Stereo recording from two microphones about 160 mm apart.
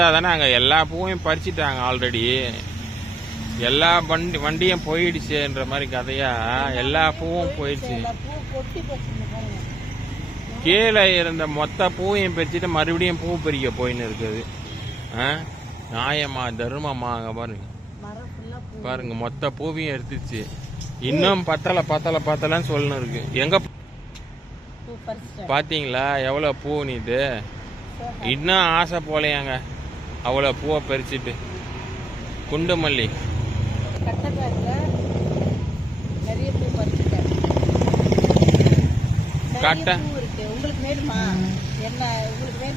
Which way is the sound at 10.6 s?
5° left (ahead or behind).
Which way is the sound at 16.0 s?
Centre (ahead or behind).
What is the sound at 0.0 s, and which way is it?
Speech, centre (ahead or behind).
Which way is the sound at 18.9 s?
5° right (ahead or behind).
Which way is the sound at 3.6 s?
Centre (ahead or behind).